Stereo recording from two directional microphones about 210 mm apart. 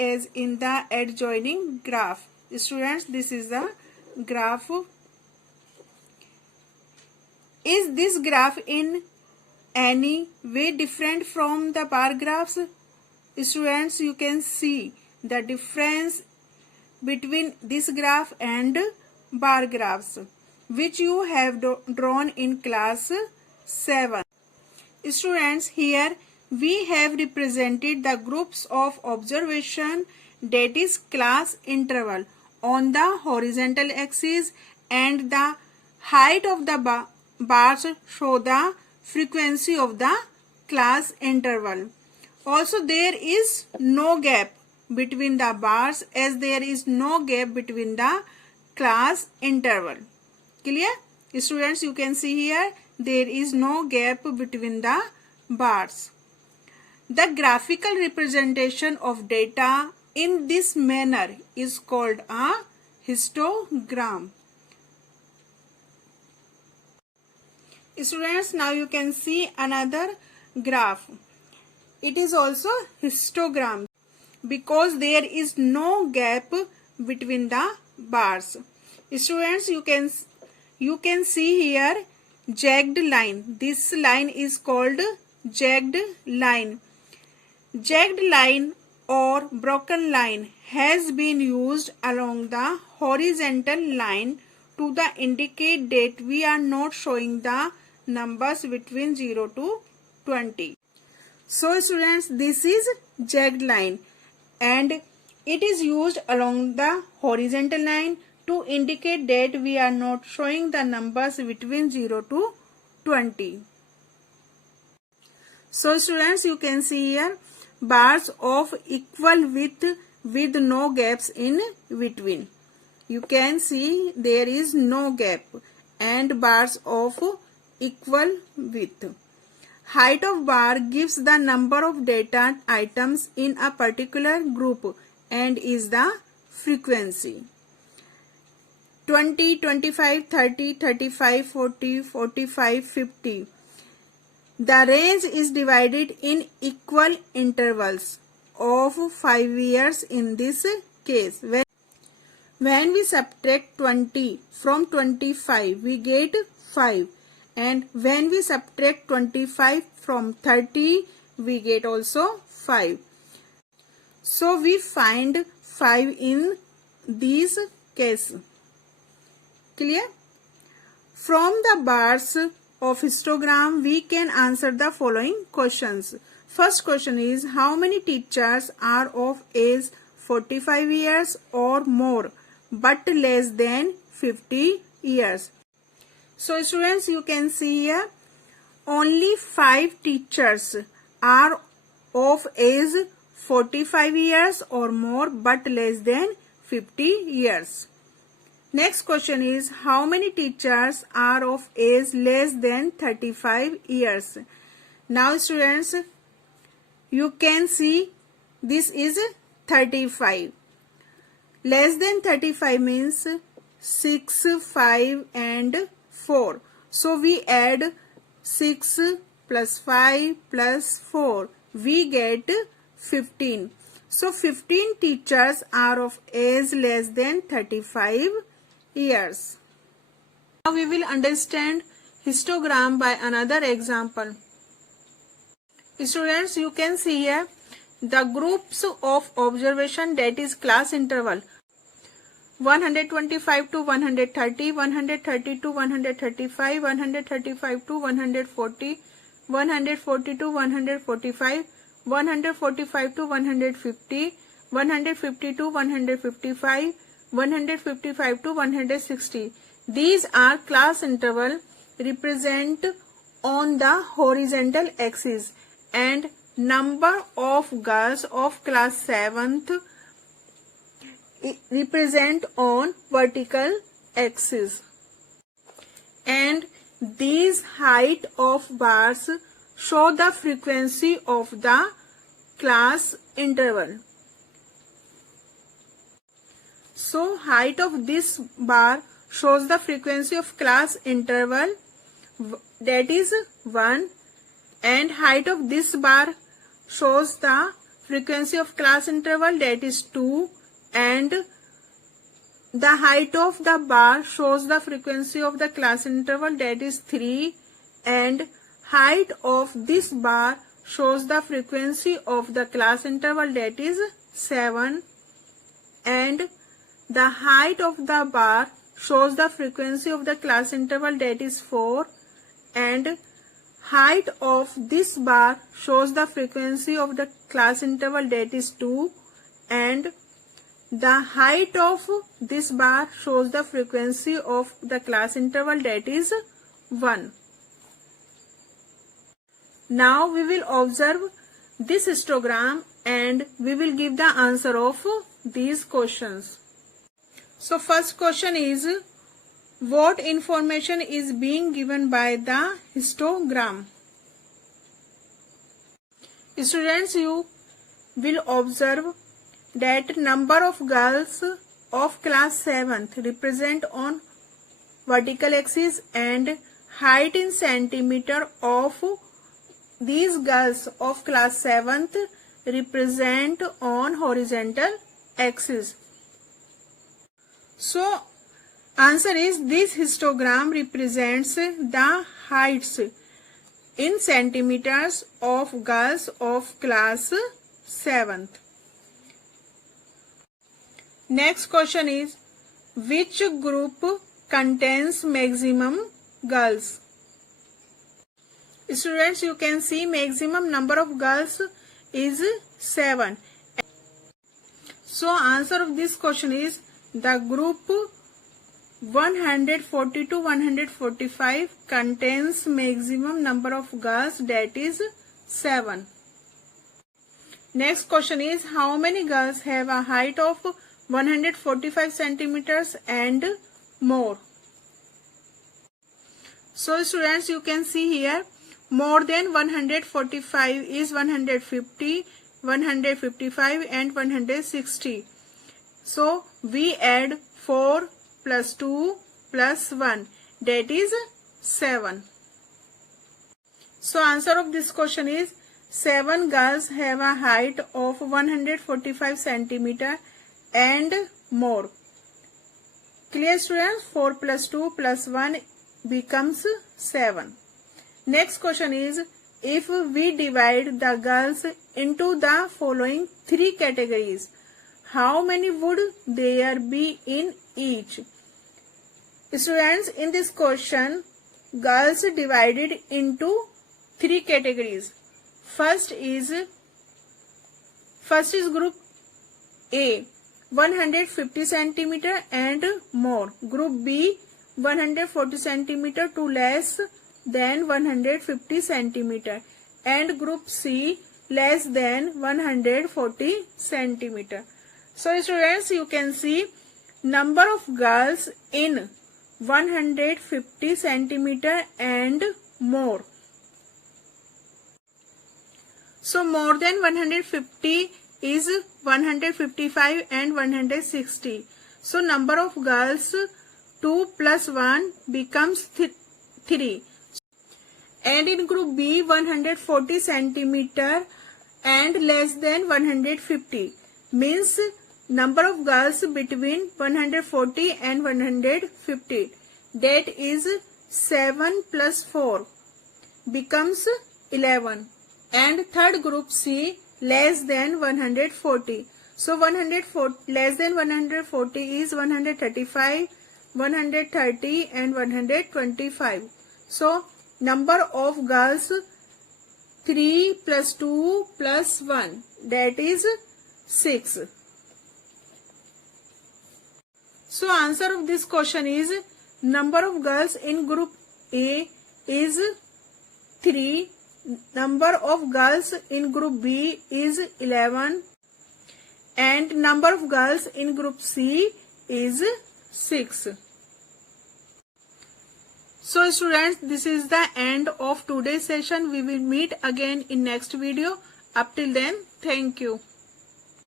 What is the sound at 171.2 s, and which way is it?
Speech, 15° left (ahead or behind).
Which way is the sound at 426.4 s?
Centre (ahead or behind).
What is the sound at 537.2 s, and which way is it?
A woman's voice, 15° left (ahead or behind).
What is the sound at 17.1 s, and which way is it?
Speech, 10° left (ahead or behind).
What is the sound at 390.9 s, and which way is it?
A woman's voice, centre (ahead or behind).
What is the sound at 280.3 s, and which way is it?
Speech, 10° right (ahead or behind).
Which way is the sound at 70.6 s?
5° left (ahead or behind).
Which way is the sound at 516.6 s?
Centre (ahead or behind).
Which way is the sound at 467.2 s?
15° left (ahead or behind).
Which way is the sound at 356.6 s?
Centre (ahead or behind).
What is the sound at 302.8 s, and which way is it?
Speech, 10° right (ahead or behind).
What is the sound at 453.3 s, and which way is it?
A woman's voice, 10° left (ahead or behind).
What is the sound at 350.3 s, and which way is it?
A woman's voice, centre (ahead or behind).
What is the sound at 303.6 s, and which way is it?
A woman's voice, 10° right (ahead or behind).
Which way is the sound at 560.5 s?
10° left (ahead or behind).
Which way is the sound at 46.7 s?
Centre (ahead or behind).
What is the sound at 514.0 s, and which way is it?
Speech, 5° left (ahead or behind).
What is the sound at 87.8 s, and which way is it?
A woman's voice, centre (ahead or behind).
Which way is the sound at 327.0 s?
10° right (ahead or behind).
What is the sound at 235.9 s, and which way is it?
Speech, centre (ahead or behind).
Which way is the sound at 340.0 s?
10° right (ahead or behind).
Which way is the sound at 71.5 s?
15° left (ahead or behind).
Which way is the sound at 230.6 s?
Centre (ahead or behind).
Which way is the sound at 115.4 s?
15° left (ahead or behind).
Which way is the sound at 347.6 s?
Centre (ahead or behind).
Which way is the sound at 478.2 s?
5° left (ahead or behind).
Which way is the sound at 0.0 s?
10° left (ahead or behind).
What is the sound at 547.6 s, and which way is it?
A woman's voice, 15° left (ahead or behind).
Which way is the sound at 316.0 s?
10° right (ahead or behind).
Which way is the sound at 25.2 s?
Centre (ahead or behind).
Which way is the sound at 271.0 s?
10° right (ahead or behind).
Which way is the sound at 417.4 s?
5° left (ahead or behind).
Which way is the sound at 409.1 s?
10° left (ahead or behind).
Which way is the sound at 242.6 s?
Centre (ahead or behind).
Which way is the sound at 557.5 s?
Centre (ahead or behind).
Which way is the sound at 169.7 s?
15° left (ahead or behind).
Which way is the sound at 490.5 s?
10° left (ahead or behind).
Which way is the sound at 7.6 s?
10° left (ahead or behind).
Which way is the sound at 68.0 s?
5° left (ahead or behind).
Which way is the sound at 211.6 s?
15° left (ahead or behind).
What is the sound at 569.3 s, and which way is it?
A woman's voice, 10° left (ahead or behind).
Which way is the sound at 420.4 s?
Centre (ahead or behind).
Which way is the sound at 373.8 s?
10° left (ahead or behind).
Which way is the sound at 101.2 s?
15° left (ahead or behind).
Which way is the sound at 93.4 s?
Centre (ahead or behind).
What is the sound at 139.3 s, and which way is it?
A woman's voice, 15° left (ahead or behind).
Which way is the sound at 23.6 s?
10° left (ahead or behind).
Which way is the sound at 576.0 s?
Centre (ahead or behind).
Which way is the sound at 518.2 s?
10° left (ahead or behind).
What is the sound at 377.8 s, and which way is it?
A woman's voice, centre (ahead or behind).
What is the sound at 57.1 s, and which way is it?
A woman's voice, centre (ahead or behind).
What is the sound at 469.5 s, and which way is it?
A woman's voice, 15° left (ahead or behind).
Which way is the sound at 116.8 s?
10° left (ahead or behind).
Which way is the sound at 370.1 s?
20° left (ahead or behind).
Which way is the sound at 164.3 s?
15° left (ahead or behind).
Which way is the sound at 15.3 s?
5° left (ahead or behind).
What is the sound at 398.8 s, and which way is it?
A woman's voice, centre (ahead or behind).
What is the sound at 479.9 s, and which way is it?
A woman's voice, 15° left (ahead or behind).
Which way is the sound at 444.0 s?
Centre (ahead or behind).